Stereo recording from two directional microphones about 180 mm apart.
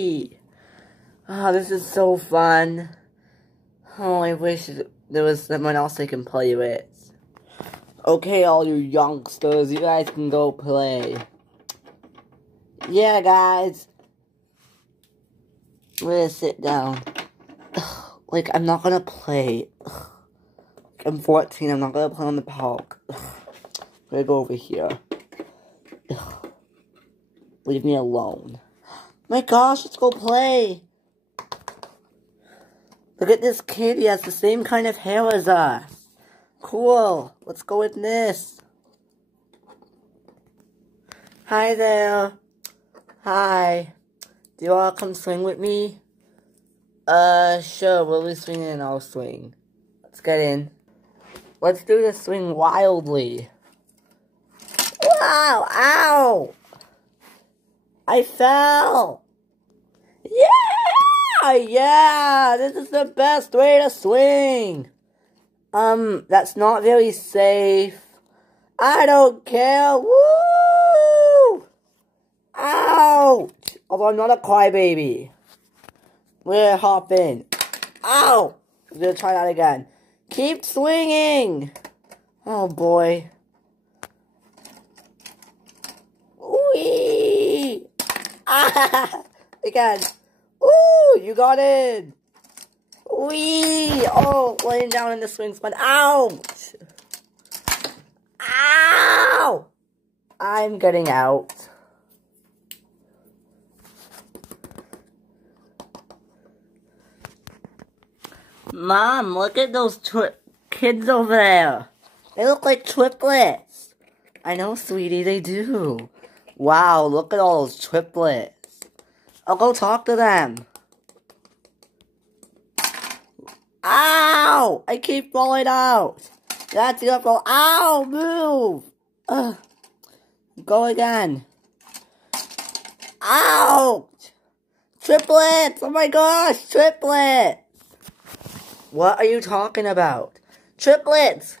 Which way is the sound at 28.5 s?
15° left (ahead or behind).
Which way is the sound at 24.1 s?
30° left (ahead or behind).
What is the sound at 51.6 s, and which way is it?
Speech, 5° left (ahead or behind).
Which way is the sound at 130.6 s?
10° left (ahead or behind).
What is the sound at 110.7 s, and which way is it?
Speech, 10° right (ahead or behind).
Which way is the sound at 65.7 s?
Centre (ahead or behind).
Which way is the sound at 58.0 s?
25° left (ahead or behind).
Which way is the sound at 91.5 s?
5° right (ahead or behind).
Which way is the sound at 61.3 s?
10° left (ahead or behind).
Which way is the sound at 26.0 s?
30° left (ahead or behind).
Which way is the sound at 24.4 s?
40° left (ahead or behind).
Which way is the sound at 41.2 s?
10° right (ahead or behind).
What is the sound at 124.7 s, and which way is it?
Speech, centre (ahead or behind).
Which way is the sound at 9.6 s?
45° left (ahead or behind).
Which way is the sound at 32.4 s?
10° right (ahead or behind).